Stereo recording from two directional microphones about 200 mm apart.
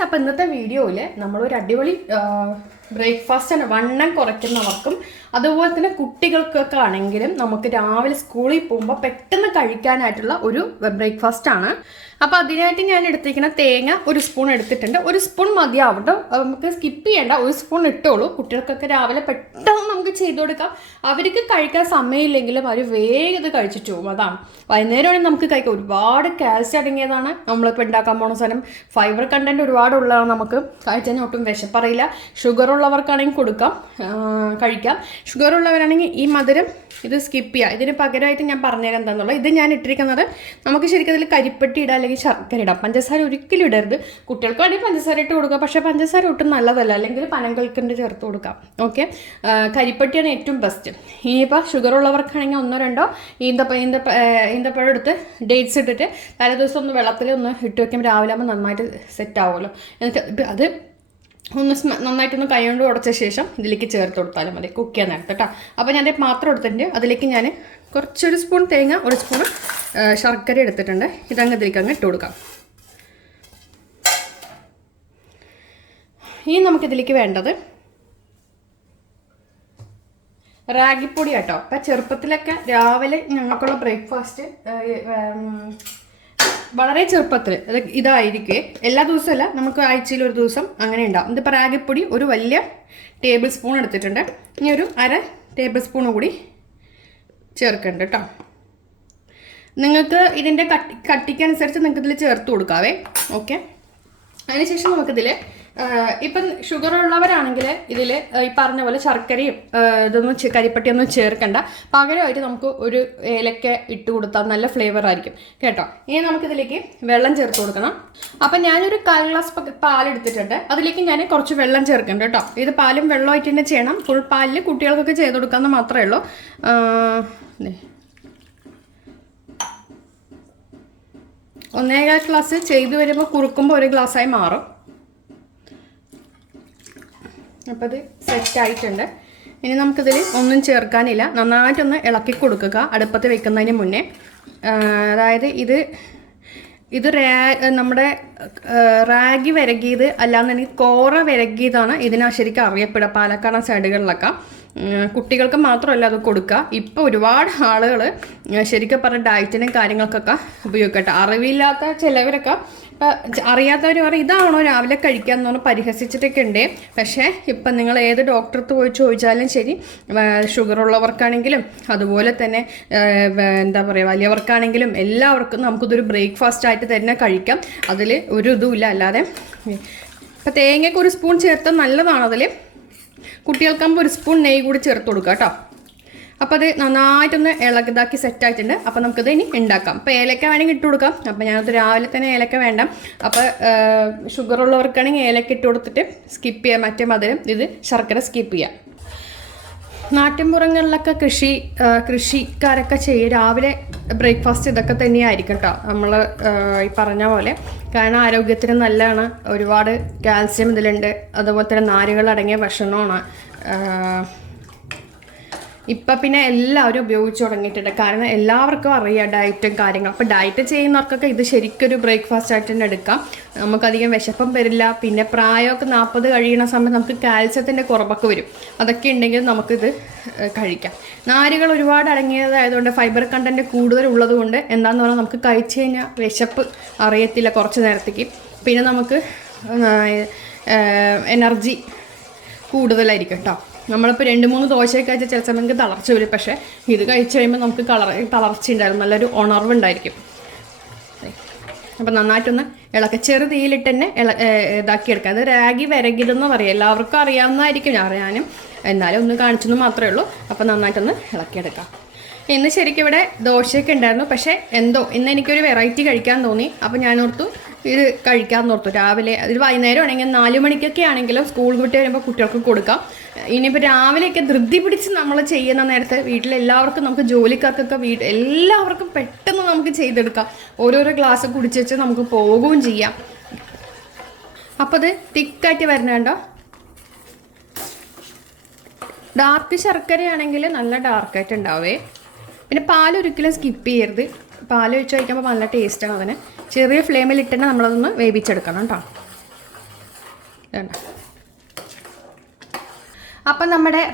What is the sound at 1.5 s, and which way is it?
Speech, 35° right (ahead or behind).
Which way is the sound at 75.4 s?
40° right (ahead or behind).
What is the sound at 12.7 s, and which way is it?
Speech, 35° right (ahead or behind).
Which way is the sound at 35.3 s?
45° right (ahead or behind).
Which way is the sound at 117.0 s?
30° right (ahead or behind).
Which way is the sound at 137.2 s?
35° right (ahead or behind).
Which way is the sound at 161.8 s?
25° right (ahead or behind).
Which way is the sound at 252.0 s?
40° right (ahead or behind).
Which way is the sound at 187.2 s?
45° right (ahead or behind).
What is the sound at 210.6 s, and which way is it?
A woman's voice, 40° right (ahead or behind).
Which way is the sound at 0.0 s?
10° right (ahead or behind).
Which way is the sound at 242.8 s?
40° right (ahead or behind).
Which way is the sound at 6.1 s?
35° right (ahead or behind).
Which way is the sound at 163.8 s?
45° right (ahead or behind).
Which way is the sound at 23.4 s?
25° right (ahead or behind).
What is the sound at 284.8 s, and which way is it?
Speech, 40° right (ahead or behind).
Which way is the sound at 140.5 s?
50° right (ahead or behind).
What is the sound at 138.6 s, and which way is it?
A woman's voice, 30° right (ahead or behind).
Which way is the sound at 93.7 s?
40° right (ahead or behind).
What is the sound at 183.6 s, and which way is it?
A woman's voice, 45° right (ahead or behind).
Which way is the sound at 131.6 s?
45° right (ahead or behind).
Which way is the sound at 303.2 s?
15° right (ahead or behind).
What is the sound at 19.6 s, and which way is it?
A woman's voice, 5° right (ahead or behind).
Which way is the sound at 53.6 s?
20° right (ahead or behind).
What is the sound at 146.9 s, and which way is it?
A woman's voice, 40° right (ahead or behind).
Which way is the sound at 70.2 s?
50° right (ahead or behind).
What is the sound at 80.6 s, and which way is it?
A woman's voice, 25° right (ahead or behind).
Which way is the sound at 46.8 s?
25° right (ahead or behind).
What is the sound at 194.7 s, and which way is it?
A woman's voice, 35° right (ahead or behind).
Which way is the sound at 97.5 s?
45° right (ahead or behind).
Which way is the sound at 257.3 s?
35° right (ahead or behind).